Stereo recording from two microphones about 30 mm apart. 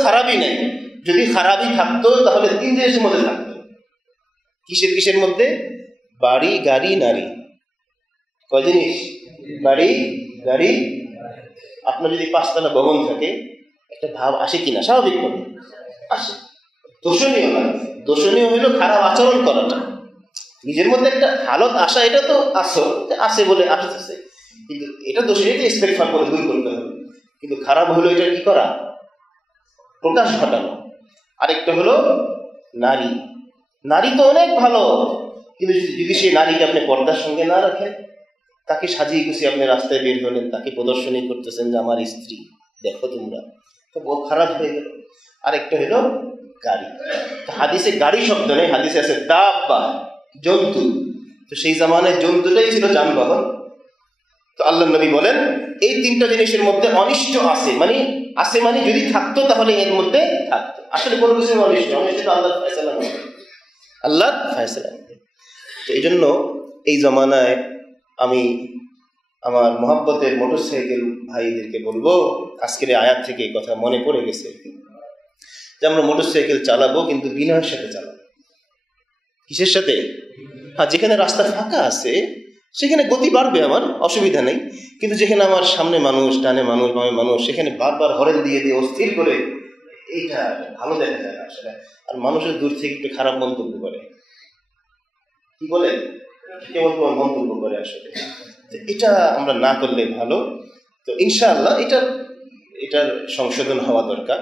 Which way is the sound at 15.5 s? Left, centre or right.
Centre.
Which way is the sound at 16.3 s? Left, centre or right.
Centre.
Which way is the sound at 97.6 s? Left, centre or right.
Right.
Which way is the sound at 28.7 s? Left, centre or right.
Centre.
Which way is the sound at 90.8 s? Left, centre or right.
Centre.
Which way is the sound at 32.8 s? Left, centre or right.
Centre.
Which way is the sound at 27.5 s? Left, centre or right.
Centre.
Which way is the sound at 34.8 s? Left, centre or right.
Centre.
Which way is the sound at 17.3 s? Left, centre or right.
Centre.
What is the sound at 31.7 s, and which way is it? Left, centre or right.
Speech, centre.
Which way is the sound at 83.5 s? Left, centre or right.
Centre.